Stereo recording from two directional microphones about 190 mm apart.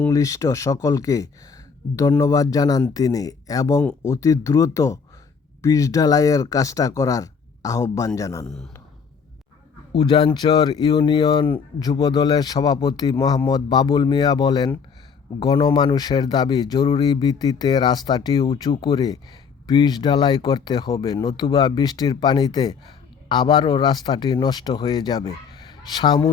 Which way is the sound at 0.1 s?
15° left (ahead or behind).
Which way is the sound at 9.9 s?
25° left (ahead or behind).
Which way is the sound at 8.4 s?
5° left (ahead or behind).